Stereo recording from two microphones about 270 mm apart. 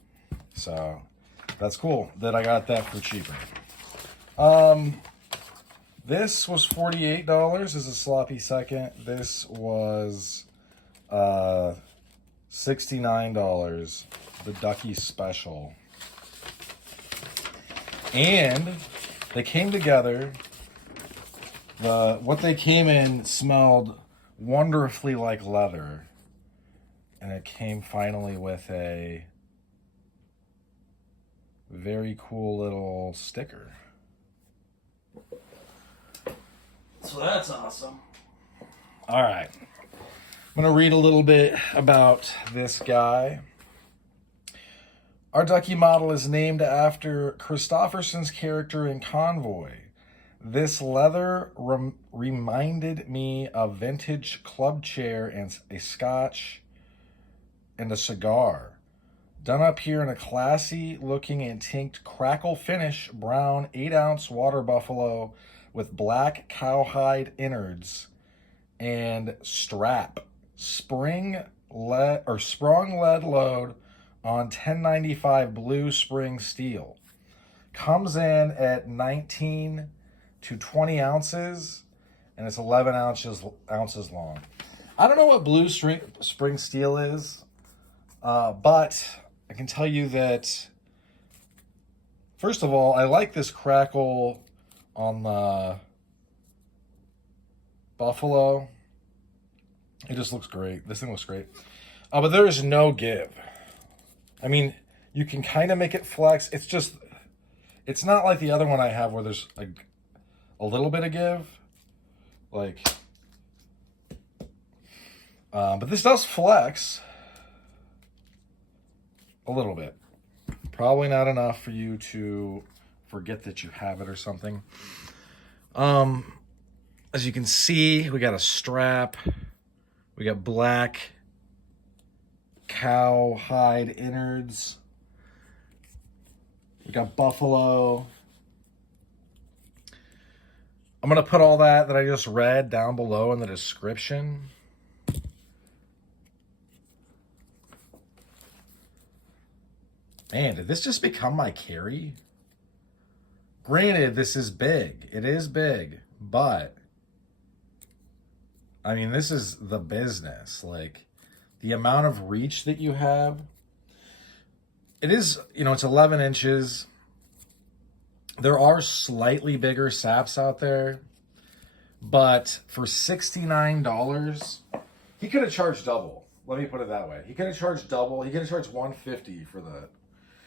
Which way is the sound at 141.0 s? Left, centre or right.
Centre.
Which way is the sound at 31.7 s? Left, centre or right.
Centre.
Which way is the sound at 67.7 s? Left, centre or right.
Centre.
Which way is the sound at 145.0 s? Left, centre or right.
Centre.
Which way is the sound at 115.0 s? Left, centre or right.
Centre.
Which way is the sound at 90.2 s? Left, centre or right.
Centre.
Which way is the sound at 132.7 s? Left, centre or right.
Centre.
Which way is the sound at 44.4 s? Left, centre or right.
Centre.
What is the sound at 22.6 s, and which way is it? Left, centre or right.
Speech, centre.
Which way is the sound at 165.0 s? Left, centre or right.
Centre.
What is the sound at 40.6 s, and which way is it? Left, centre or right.
Speech, centre.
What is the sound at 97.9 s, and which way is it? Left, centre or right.
Speech, centre.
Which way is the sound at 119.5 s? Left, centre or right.
Centre.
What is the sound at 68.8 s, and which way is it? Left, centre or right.
Speech, centre.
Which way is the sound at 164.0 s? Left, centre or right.
Left.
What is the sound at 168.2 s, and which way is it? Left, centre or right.
Speech, centre.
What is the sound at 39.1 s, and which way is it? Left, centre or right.
Speech, centre.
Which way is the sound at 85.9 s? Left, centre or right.
Centre.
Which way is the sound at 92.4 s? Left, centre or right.
Centre.